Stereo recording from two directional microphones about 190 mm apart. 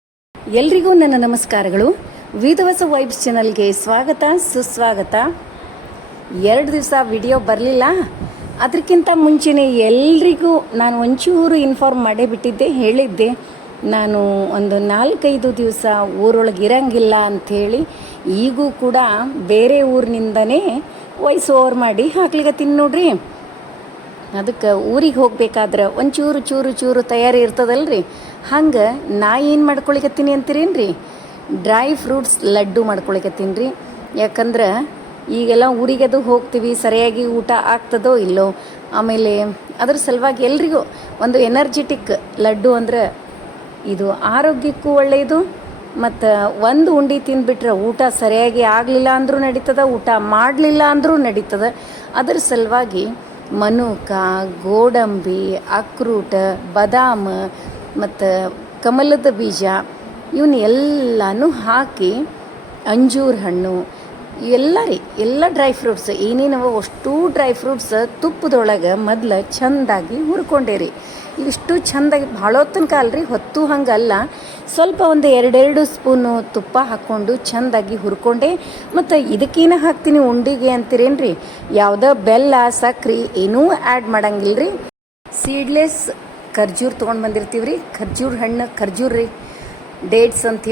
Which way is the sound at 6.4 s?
25° right (ahead or behind).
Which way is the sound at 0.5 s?
35° right (ahead or behind).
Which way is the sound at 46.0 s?
25° right (ahead or behind).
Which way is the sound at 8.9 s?
35° right (ahead or behind).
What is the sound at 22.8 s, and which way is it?
Speech, 25° right (ahead or behind).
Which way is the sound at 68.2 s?
20° right (ahead or behind).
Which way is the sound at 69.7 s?
15° right (ahead or behind).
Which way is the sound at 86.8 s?
20° right (ahead or behind).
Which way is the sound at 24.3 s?
25° right (ahead or behind).